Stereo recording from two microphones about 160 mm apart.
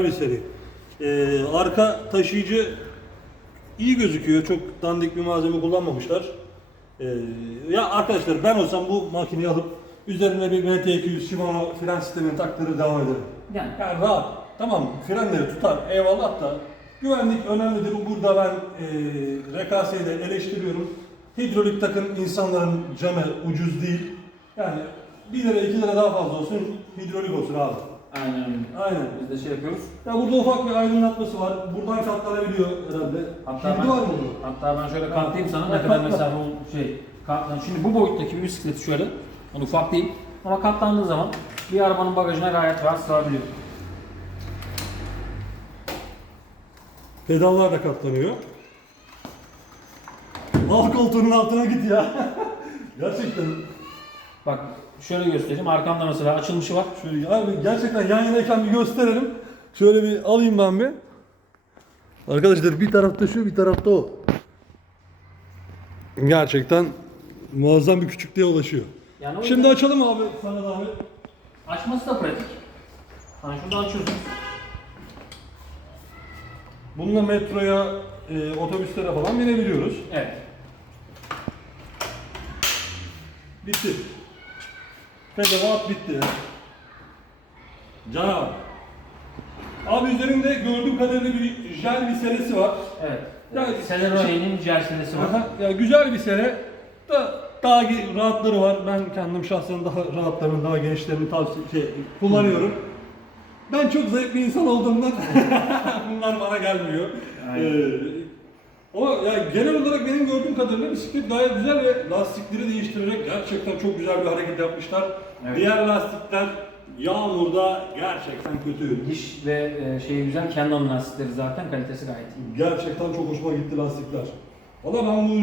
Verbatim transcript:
Bir seri. Ee, arka taşıyıcı iyi gözüküyor. Çok dandik bir malzeme kullanmamışlar. Ee, ya arkadaşlar ben olsam bu makineyi alıp üzerine bir M T iki yüz Shimano fren sistemini taktırır devam ederim. Yani, yani rahat. Tamam frenleri tutar eyvallah da güvenlik önemlidir. Burada ben e, R K S'yi de eleştiriyorum. Hidrolik takım insanların canı ucuz değil. Yani bir lira iki lira daha fazla olsun hidrolik olsun abi. Aynen öyle. Aynen. Biz de şey yapıyoruz. Ya burada ufak bir aydınlatması var. Buradan katlanabiliyor herhalde. Hatta ben, var mı bu? Hatta ben şöyle katlayayım sana ne kadar mesafe şey. Katlan. Şimdi bu boyuttaki bir bisikleti şöyle. Yani ufak değil. Ama katlandığı zaman bir arabanın bagajına gayet rahat sığabiliyor. Pedallar da katlanıyor. Al koltuğunun altına git ya. Gerçekten. Bak şöyle göstereyim. Arkamda mesela açılmışı var. Şöyle abi gerçekten yan yanayken bir gösterelim. Şöyle bir alayım ben bir. Arkadaşlar bir tarafta şu, bir tarafta o. Gerçekten muazzam bir küçüklüğe ulaşıyor. Yani şimdi yüzden... açalım abi sana da abi. Açması da pratik. Hani şuradan açıyorsun. Bununla metroya, e, otobüslere falan binebiliyoruz. Evet. Bitti. Pedal bitti. Canavar. Abi üzerinde gördüğüm kadarıyla bir jel bir selesi var. Evet. Yani Celero şeyinin jel selesi var. Aha, yani güzel bir sele. Da daha rahatları var. Ben kendim şahsen daha rahatlarını, daha genişlerini tavsiye şey kullanıyorum. Ben çok zayıf bir insan olduğumdan bunlar bana gelmiyor. Ee, o yani genel olarak benim gördüğüm kadarıyla bisiklet gayet güzel ve lastikleri değiştirerek gerçekten çok güzel bir hareket yapmışlar. Evet. Diğer lastikler yağmurda gerçekten kötü. Diş ve şey güzel, Canon lastikleri zaten kalitesi gayet iyi. Gerçekten çok hoşuma gitti lastikler. Valla ben bu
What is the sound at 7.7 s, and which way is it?
A man's voice, 10° left (ahead or behind).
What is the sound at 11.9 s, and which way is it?
A man's voice, 25° left (ahead or behind).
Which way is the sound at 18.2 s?
20° left (ahead or behind).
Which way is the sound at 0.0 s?
20° left (ahead or behind).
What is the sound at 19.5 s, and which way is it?
A man's voice, 20° left (ahead or behind).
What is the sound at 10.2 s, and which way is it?
A man's voice, 40° left (ahead or behind).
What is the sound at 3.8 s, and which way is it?
A man's voice, 25° left (ahead or behind).